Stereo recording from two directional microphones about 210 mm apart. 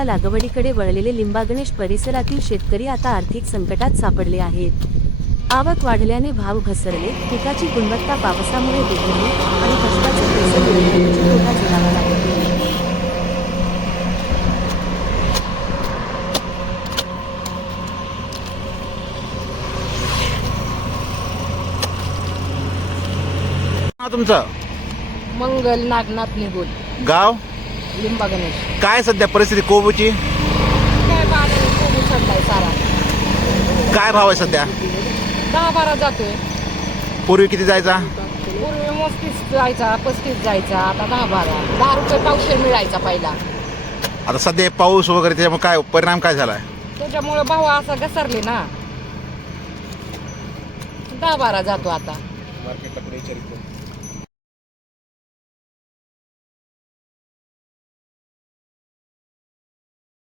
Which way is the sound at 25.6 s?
Centre (ahead or behind).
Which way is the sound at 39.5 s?
Centre (ahead or behind).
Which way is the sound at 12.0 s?
40° left (ahead or behind).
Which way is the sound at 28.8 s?
10° right (ahead or behind).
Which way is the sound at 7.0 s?
35° right (ahead or behind).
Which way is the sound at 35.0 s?
45° left (ahead or behind).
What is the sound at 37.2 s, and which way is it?
Speech, 10° right (ahead or behind).